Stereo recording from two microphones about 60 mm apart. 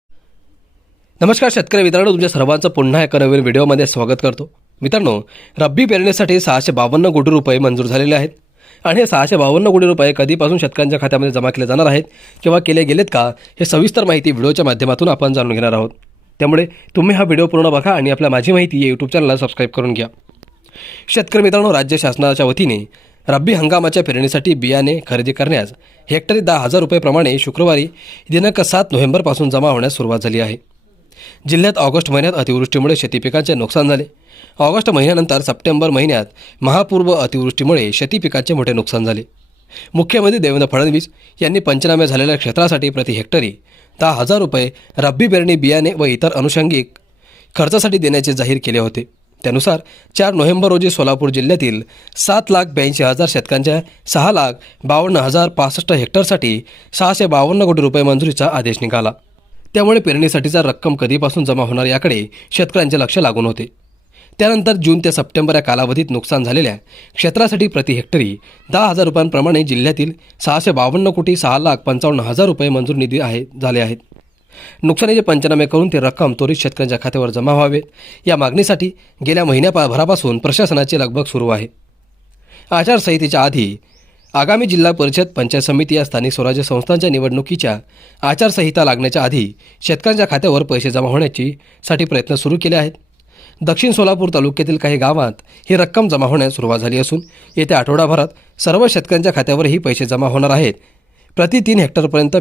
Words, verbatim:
नमस्कार शेतकरी मित्रांनो, तुमच्या सर्वांचं पुन्हा एका नवीन व्हिडिओमध्ये स्वागत करतो। मित्रांनो, रब्बी पेरणीसाठी सहाशे बावन्न कोटी रुपये मंजूर झालेले आहेत आणि हे सहाशे बावन्न कोटी रुपये कधीपासून शेतकऱ्यांच्या खात्यामध्ये जमा केले जाणार आहेत किंवा केले गेलेत का, हे सविस्तर माहिती व्हिडिओच्या माध्यमातून आपण जाणून घेणार आहोत। त्यामुळे तुम्ही हा व्हिडिओ पूर्ण बघा आणि आपल्या माझी माहिती या यूट्यूब चॅनलला सबस्क्राईब करून घ्या। शेतकरी मित्रांनो, राज्य शासनाच्या वतीने रब्बी हंगामाच्या पेरणीसाठी बियाणे खरेदी करण्यास हेक्टरी दहा हजार रुपये प्रमाणे शुक्रवारी दिनांक सात नोव्हेंबरपासून जमा होण्यास सुरुवात झाली आहे। जिल्ह्यात ऑगस्ट महिन्यात अतिवृष्टीमुळे शेती पिकांचे नुकसान झाले। ऑगस्ट महिन्यानंतर सप्टेंबर महिन्यात महापूर व अतिवृष्टीमुळे शेती पिकांचे मोठे नुकसान झाले। मुख्यमंत्री देवेंद्र फडणवीस यांनी पंचनामे झालेल्या क्षेत्रासाठी प्रति हेक्टरी दहा हजार रुपये रब्बी पेरणी बियाणे व इतर अनुषंगिक खर्चासाठी देण्याचे जाहीर केले होते। त्यानुसार चार नोव्हेंबर रोजी सोलापूर जिल्ह्यातील सात लाख ब्याऐंशी हजार शेतकऱ्यांच्या सहा लाख बावन्न हजार पासष्ट हेक्टरसाठी सहाशे बावन्न कोटी रुपये मंजुरीचा आदेश निघाला। त्यामुळे पेरणीसाठीचा रक्कम कधीपासून जमा होणार याकडे शेतकऱ्यांचे लक्ष लागून होते। त्यानंतर जून ते सप्टेंबर या कालावधीत नुकसान झालेल्या क्षेत्रासाठी प्रति हेक्टरी दहा हजार रुपयांप्रमाणे जिल्ह्यातील सहाशे बावन्न कोटी सहा लाख पंचावन्न हजार रुपये मंजूर निधी आहे झाले आहेत। नुकसानीचे पंचनामे करून ती रक्कम त्वरित शेतकऱ्यांच्या खात्यावर जमा व्हावे या मागणीसाठी गेल्या महिन्याभरापासून प्रशासनाची लगबग सुरू आहे। आचारसंहितेच्या आधी आगामी जिल्हा परिषद, पंचायत समिती या स्थानिक स्वराज्य संस्थांच्या निवडणुकीच्या आचारसंहिता लागण्याच्या आधी शेतकऱ्यांच्या खात्यावर पैसे जमा होण्याची साठी प्रयत्न सुरू केले आहेत। दक्षिण सोलापूर तालुक्यातील काही गावात ही रक्कम जमा होण्यास सुरुवात झाली असून येत्या आठवडाभरात सर्व शेतकऱ्यांच्या खात्यावर ही पैसे जमा होणार आहेत। प्रति तीन हेक्टरपर्यंत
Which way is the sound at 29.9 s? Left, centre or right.
Left.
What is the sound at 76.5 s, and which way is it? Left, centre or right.
Speech, left.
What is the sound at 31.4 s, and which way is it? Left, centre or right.
Speech, left.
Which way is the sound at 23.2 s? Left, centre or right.
Left.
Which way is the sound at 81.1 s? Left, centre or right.
Left.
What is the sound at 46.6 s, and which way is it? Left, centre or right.
Speech, left.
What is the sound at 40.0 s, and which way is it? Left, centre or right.
Speech, left.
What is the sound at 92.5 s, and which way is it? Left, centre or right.
A man's voice, left.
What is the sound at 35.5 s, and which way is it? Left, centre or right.
Speech, left.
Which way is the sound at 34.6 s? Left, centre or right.
Left.